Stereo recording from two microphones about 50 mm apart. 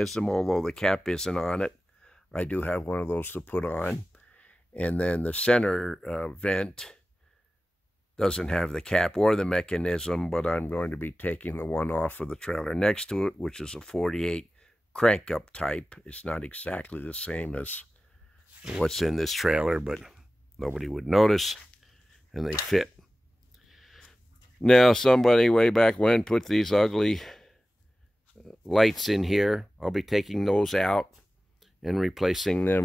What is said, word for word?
although the cap isn't on it. I do have one of those to put on. And then the center uh, vent doesn't have the cap or the mechanism, but I'm going to be taking the one off of the trailer next to it, which is a forty-eight crank-up type. It's not exactly the same as what's in this trailer, but nobody would notice, and they fit. Now, somebody way back when put these ugly lights in here. I'll be taking those out and replacing them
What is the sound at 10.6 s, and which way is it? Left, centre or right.
Speech, left.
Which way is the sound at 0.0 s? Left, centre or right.
Centre.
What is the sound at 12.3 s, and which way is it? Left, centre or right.
Speech, centre.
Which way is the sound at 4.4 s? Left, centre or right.
Left.